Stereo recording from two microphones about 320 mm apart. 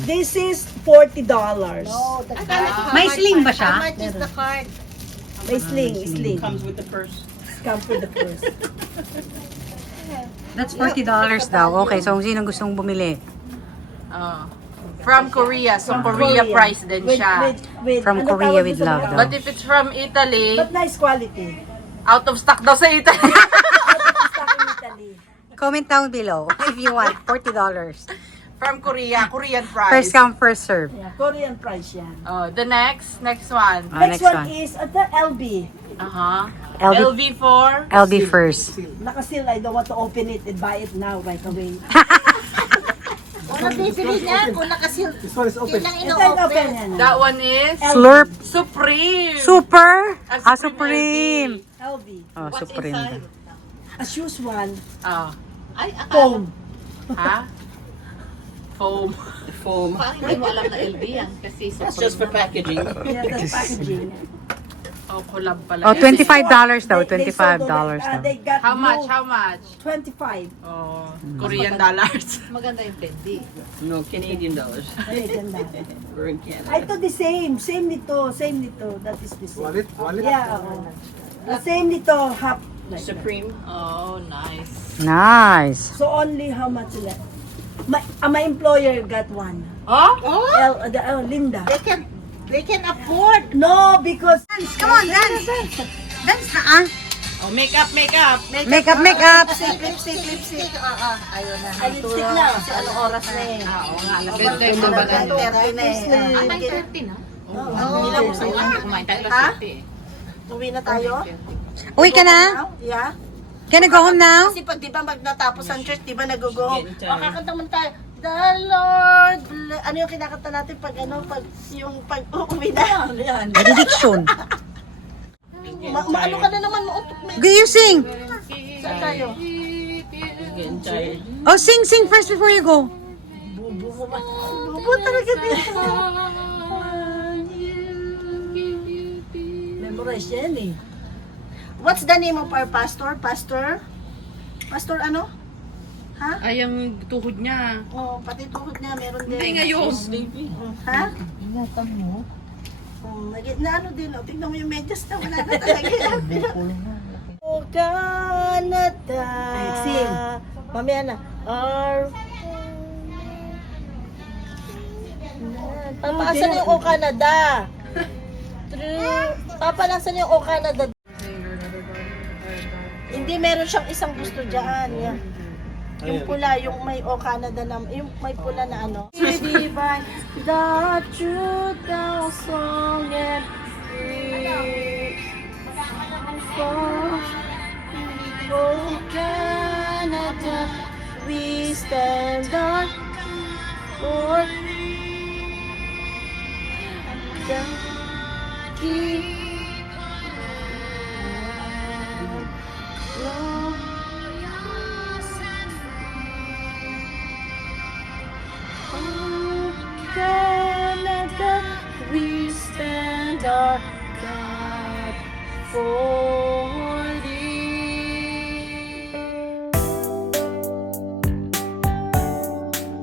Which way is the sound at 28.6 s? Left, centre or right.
Centre.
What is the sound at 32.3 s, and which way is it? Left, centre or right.
A woman's voice, centre.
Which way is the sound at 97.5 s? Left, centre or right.
Centre.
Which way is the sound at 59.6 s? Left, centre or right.
Right.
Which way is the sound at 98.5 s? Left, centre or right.
Centre.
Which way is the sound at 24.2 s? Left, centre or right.
Centre.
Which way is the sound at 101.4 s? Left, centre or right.
Centre.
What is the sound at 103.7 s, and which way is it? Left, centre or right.
Speech, right.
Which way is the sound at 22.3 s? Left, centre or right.
Centre.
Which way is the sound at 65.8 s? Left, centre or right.
Centre.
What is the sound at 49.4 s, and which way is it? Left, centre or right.
A woman's voice, centre.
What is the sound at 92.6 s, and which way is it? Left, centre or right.
Speech, right.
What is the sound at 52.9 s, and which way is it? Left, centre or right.
A woman's voice, centre.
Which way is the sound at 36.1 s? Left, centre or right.
Centre.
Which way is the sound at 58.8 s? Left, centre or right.
Centre.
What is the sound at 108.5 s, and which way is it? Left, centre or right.
Speech, right.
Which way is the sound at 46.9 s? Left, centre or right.
Centre.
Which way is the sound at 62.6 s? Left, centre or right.
Centre.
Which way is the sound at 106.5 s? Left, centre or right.
Right.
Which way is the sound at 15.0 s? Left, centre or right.
Centre.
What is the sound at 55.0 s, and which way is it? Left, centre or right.
A woman's voice, centre.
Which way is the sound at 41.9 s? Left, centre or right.
Centre.